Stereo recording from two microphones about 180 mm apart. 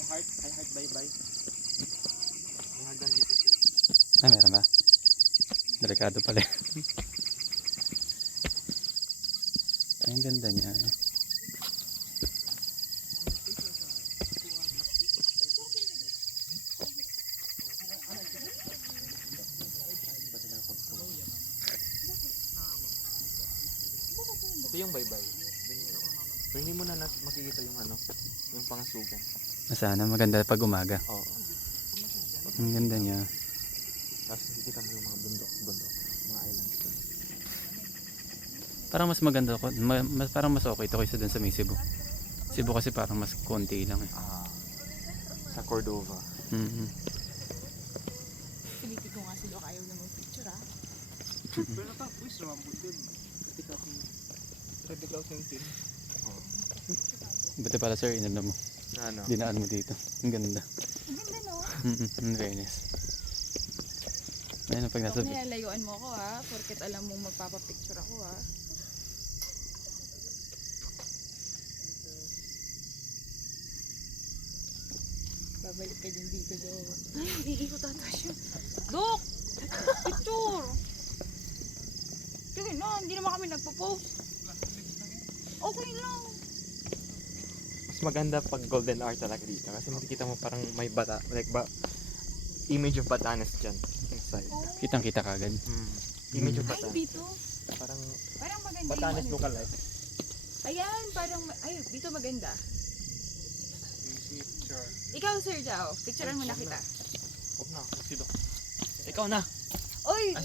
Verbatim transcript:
Heart, ay heart bye-bye. May hagdan dito siya. Ay, meron ba? Delikado pala. Ay, ang ganda niya. Ito yung bye-bye. Pero hindi mo na makikita yung ano, yung pangasugan. Sana maganda pag umaga. Oo. Ang ganda niya. Tapos nakikita mo yung mga bundok-bundok, mga islands. Parang mas maganda ko, mas, parang mas okay ito kaysa dun sa may Cebu. Cebu kasi parang mas konti lang eh. Ah, sa Cordova. Mm-hmm. Pilipin ko nga sila ayaw na mag-picture ah. Pero natapos naman po din. Kritika ko. Kritika ko yung team. Buti pala sir, inano mo. Ano? Dinaan mo dito. Ang ganda. Ang ganda no? Ang Venice. Ayun, pag nasa... Nilalayuan mo ako ha, porket alam mong magpapapicture ako ha. Babalik ka din dito do. Ay, iikot ata siya. Dok! Picture! Sige na, hindi naman kami nagpo-post. Okay lang. Maganda pag golden hour talaga dito kasi makikita mo parang may bata, like ba, image of Batanes dyan inside. Oh. Kitang kita kagad. Mm. Image mm. of Batanes. Ay, dito. Parang, parang maganda Batanes yung local life. Ayan, parang, ay, dito maganda. Picture. Ikaw Sir Jao, picturean mo na kita. Huwag na, sino? Ikaw na. Oy!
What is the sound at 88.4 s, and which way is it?
Speech, 10° left (ahead or behind).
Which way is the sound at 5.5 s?
10° left (ahead or behind).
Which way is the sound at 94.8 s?
5° left (ahead or behind).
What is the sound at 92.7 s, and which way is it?
Speech, centre (ahead or behind).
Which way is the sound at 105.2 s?
5° left (ahead or behind).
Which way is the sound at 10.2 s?
10° left (ahead or behind).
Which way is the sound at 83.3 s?
5° right (ahead or behind).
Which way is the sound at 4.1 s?
5° left (ahead or behind).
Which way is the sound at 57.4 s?
5° right (ahead or behind).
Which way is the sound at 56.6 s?
5° right (ahead or behind).